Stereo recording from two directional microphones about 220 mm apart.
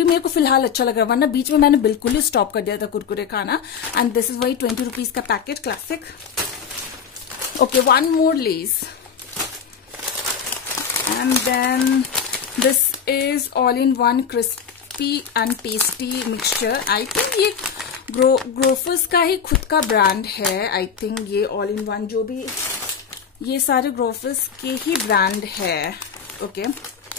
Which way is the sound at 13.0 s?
45° left (ahead or behind).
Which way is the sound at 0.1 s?
45° left (ahead or behind).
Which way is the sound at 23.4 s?
45° left (ahead or behind).